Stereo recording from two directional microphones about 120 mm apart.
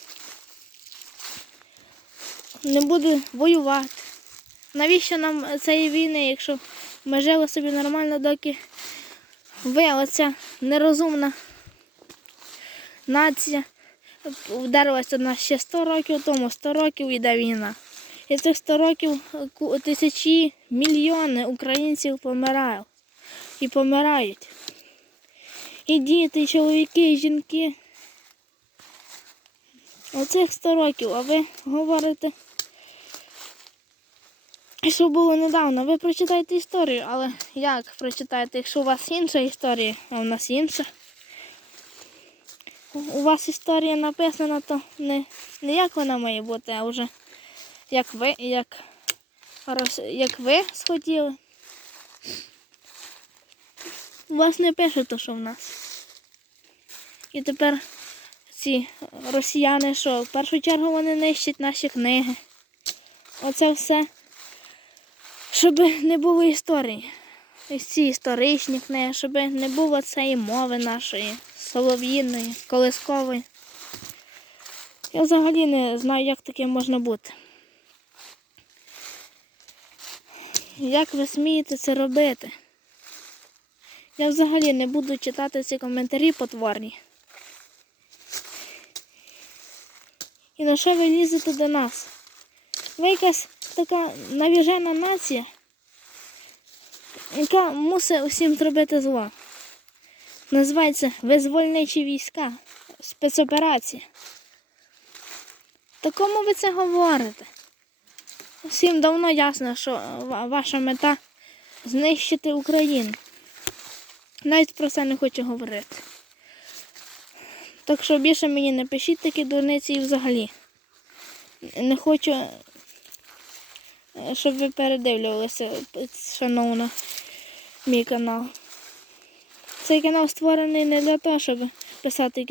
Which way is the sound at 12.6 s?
40° left (ahead or behind).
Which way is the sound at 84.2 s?
65° left (ahead or behind).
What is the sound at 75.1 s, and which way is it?
Speech, 50° left (ahead or behind).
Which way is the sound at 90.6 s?
80° left.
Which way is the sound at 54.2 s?
90° left.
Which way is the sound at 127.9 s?
55° left (ahead or behind).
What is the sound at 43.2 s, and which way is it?
Speech, 70° left (ahead or behind).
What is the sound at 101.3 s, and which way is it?
A woman's voice, 70° left (ahead or behind).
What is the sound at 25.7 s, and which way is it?
Speech, 65° left (ahead or behind).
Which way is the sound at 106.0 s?
55° left (ahead or behind).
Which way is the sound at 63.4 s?
65° left (ahead or behind).